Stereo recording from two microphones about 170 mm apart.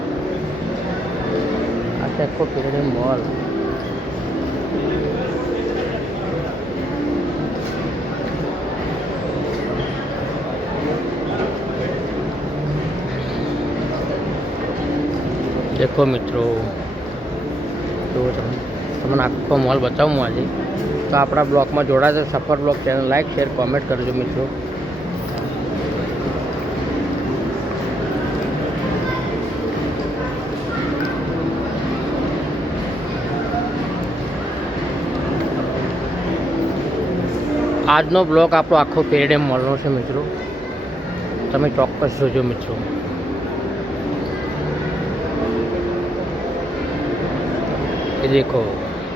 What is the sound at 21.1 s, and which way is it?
Speech, 15° right (ahead or behind).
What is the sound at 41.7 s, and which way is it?
Speech, 15° right (ahead or behind).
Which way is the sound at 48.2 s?
5° right (ahead or behind).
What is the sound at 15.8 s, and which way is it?
Speech, centre (ahead or behind).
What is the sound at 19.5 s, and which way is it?
Speech, centre (ahead or behind).